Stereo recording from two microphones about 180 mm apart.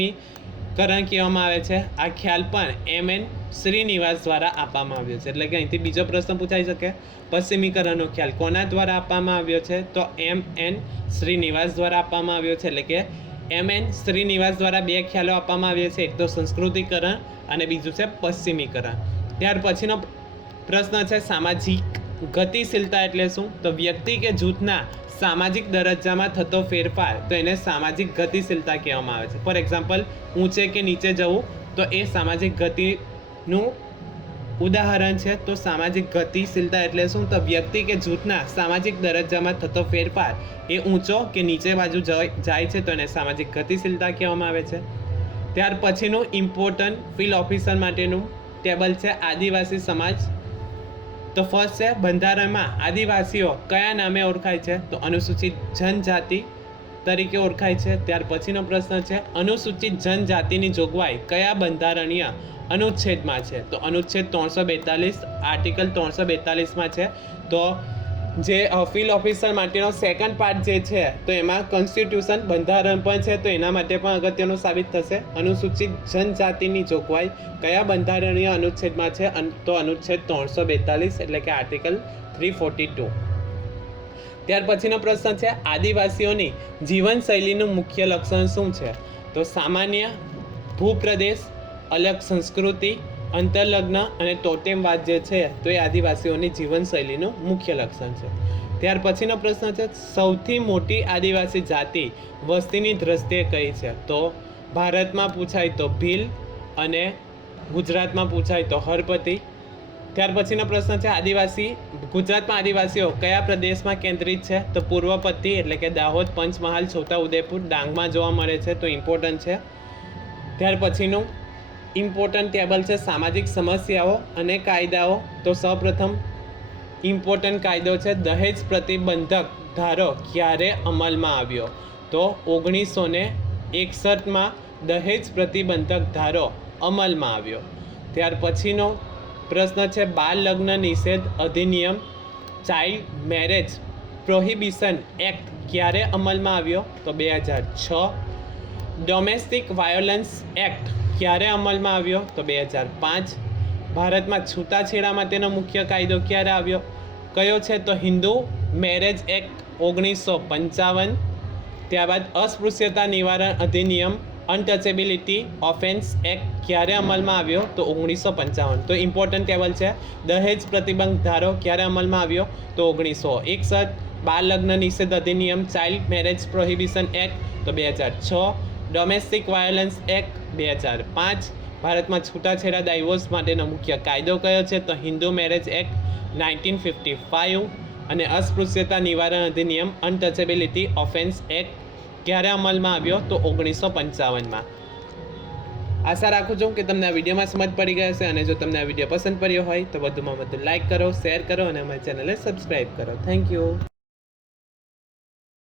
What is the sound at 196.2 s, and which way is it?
Speech, 55° right (ahead or behind).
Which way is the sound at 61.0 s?
50° right (ahead or behind).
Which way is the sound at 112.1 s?
30° right (ahead or behind).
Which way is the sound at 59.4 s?
30° right (ahead or behind).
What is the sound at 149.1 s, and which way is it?
A man's voice, 25° right (ahead or behind).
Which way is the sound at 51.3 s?
55° right (ahead or behind).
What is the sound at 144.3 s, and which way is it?
A man's voice, 25° right (ahead or behind).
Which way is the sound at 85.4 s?
20° right (ahead or behind).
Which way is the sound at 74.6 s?
45° right (ahead or behind).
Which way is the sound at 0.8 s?
50° right (ahead or behind).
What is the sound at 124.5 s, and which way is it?
Speech, 50° right (ahead or behind).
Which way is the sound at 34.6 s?
55° right (ahead or behind).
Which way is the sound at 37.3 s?
55° right (ahead or behind).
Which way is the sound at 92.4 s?
25° right (ahead or behind).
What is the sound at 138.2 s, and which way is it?
A man's voice, 25° right (ahead or behind).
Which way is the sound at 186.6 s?
90° right.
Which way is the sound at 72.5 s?
40° right (ahead or behind).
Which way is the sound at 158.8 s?
80° right.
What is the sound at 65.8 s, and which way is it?
A man's voice, 55° right (ahead or behind).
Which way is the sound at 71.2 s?
30° right (ahead or behind).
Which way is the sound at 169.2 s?
80° right.